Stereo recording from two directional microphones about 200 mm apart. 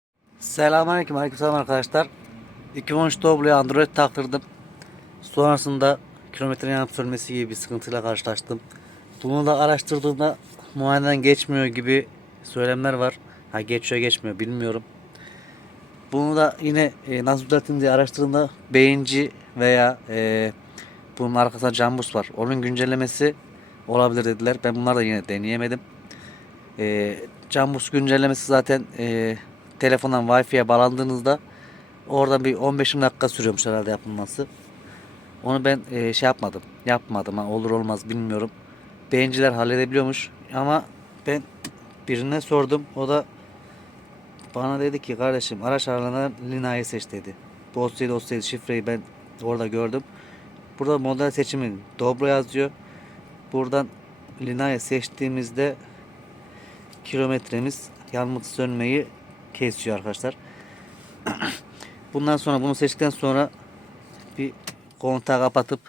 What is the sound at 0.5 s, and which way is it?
Speech, 5° right (ahead or behind).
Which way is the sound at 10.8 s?
15° right (ahead or behind).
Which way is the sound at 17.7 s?
40° left (ahead or behind).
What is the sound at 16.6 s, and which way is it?
Speech, 20° left (ahead or behind).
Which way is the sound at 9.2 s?
25° right (ahead or behind).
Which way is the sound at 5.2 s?
15° right (ahead or behind).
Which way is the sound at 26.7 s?
15° left (ahead or behind).